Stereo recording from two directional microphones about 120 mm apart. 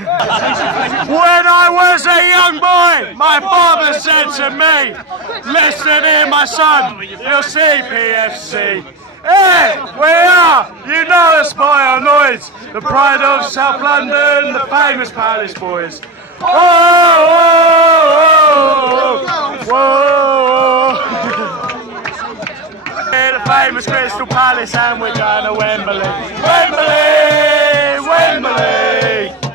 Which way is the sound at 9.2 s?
30° right (ahead or behind).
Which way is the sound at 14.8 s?
30° right (ahead or behind).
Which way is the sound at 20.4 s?
50° right (ahead or behind).